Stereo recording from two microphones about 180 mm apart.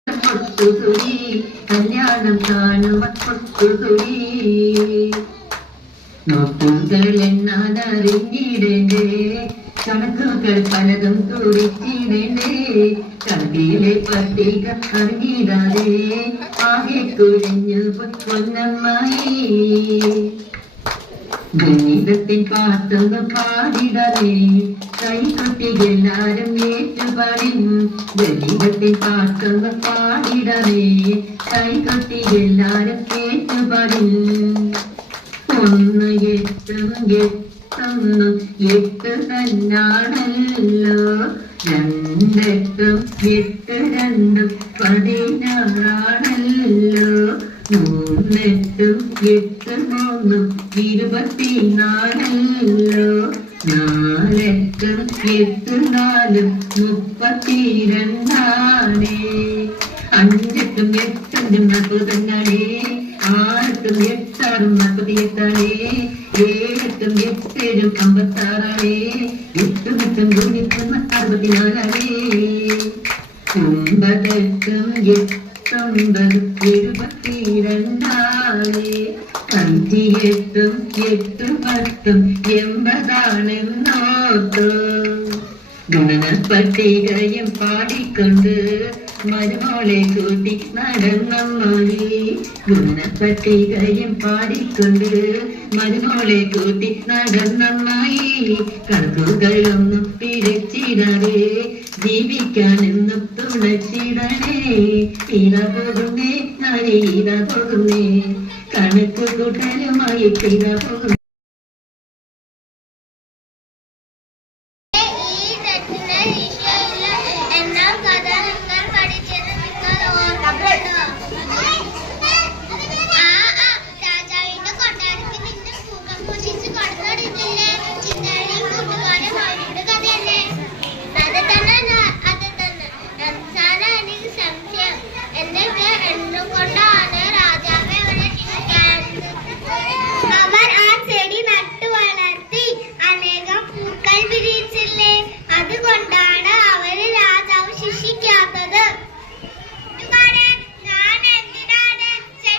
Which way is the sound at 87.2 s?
55° right (ahead or behind).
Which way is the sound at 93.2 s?
50° right (ahead or behind).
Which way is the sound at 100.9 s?
50° right (ahead or behind).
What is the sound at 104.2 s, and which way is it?
Speech, 50° right (ahead or behind).